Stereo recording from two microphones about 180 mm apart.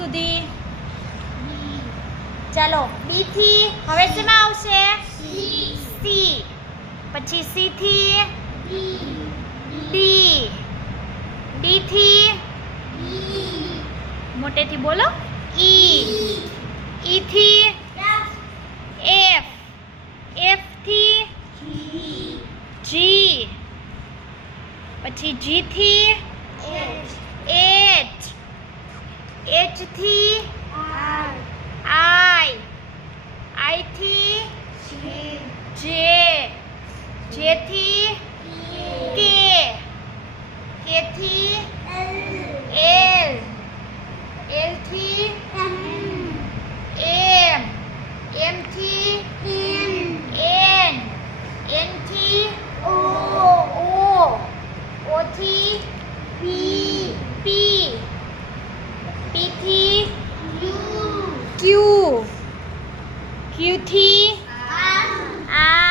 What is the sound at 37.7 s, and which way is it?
Child singing, 40° left (ahead or behind).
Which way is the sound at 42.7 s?
15° left (ahead or behind).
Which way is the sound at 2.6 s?
10° left (ahead or behind).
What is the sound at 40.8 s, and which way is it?
Child singing, 15° left (ahead or behind).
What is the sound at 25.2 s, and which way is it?
Child singing, 35° left (ahead or behind).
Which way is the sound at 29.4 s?
15° left (ahead or behind).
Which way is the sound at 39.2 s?
45° left (ahead or behind).